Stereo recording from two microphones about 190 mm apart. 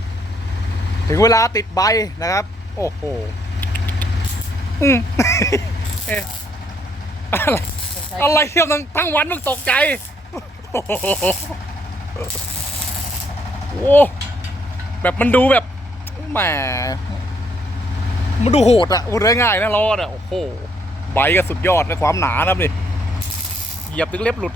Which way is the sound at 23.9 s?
5° left (ahead or behind).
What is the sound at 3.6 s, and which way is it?
Vehicle, 10° left (ahead or behind).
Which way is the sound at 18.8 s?
20° left (ahead or behind).